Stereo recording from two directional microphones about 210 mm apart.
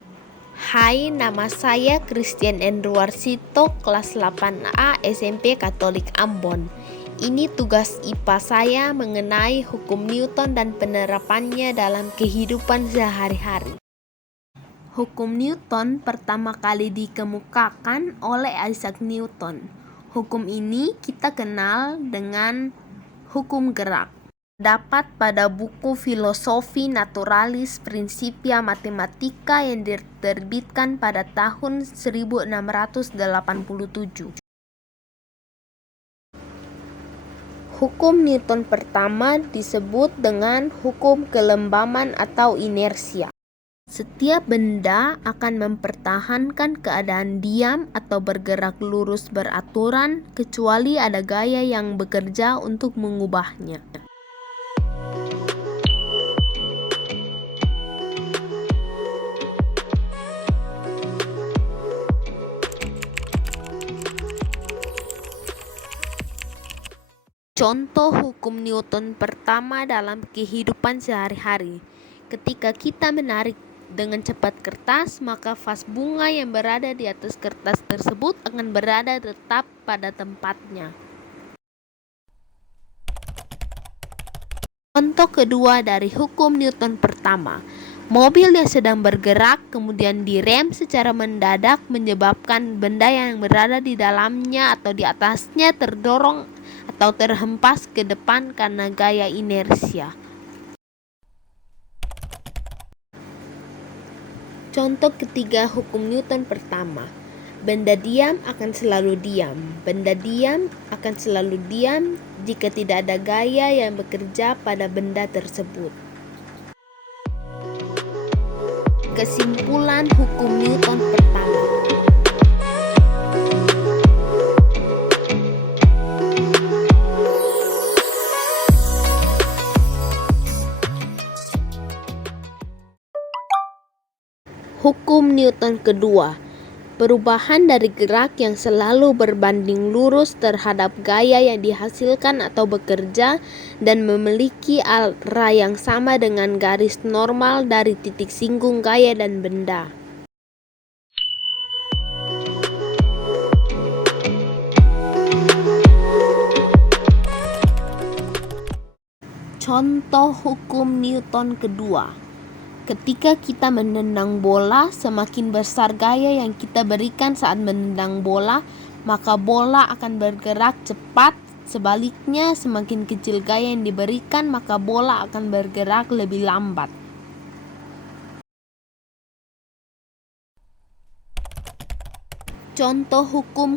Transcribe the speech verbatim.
Hai, nama saya Christian Endruarsito, kelas delapan A S M P Katolik Ambon. Ini tugas I P A saya mengenai hukum Newton dan penerapannya dalam kehidupan sehari-hari. Hukum Newton pertama kali dikemukakan oleh Isaac Newton. Hukum ini kita kenal dengan hukum gerak. Dapat pada buku Filosofi Naturalis Principia Mathematica yang diterbitkan pada tahun seribu enam ratus delapan puluh tujuh. Hukum Newton pertama disebut dengan hukum kelembaman atau inersia. Setiap benda akan mempertahankan keadaan diam atau bergerak lurus beraturan kecuali ada gaya yang bekerja untuk mengubahnya. Contoh hukum Newton pertama dalam kehidupan sehari-hari. Ketika kita menarik dengan cepat kertas, maka vas bunga yang berada di atas kertas tersebut akan berada tetap pada tempatnya. Contoh kedua dari hukum Newton pertama. Mobil yang sedang bergerak kemudian direm secara mendadak menyebabkan benda yang berada di dalamnya atau di atasnya terdorong atau terhempas ke depan karena gaya inersia. Contoh ketiga hukum Newton pertama. Benda diam akan selalu diam. Benda diam akan selalu diam jika tidak ada gaya yang bekerja pada benda tersebut. Kesimpulan hukum Newton pertama. Hukum Newton kedua. Perubahan dari gerak yang selalu berbanding lurus terhadap gaya yang dihasilkan atau bekerja dan memiliki arah yang sama dengan garis normal dari titik singgung gaya dan benda. Contoh hukum Newton kedua. Ketika kita menendang bola, semakin besar gaya yang kita berikan saat menendang bola, maka bola akan bergerak cepat. Sebaliknya, semakin kecil gaya yang diberikan, maka bola akan bergerak lebih lambat. Contoh hukum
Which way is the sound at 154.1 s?
5° right (ahead or behind).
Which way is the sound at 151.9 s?
Centre (ahead or behind).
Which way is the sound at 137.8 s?
15° left (ahead or behind).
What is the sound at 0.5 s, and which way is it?
A woman's voice, 40° left (ahead or behind).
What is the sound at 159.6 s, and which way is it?
Speech, 35° left (ahead or behind).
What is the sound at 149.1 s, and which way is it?
A woman's voice, 30° right (ahead or behind).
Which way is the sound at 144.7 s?
15° left (ahead or behind).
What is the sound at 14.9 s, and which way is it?
Speech, 15° left (ahead or behind).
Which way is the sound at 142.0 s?
15° left (ahead or behind).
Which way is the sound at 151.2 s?
Centre (ahead or behind).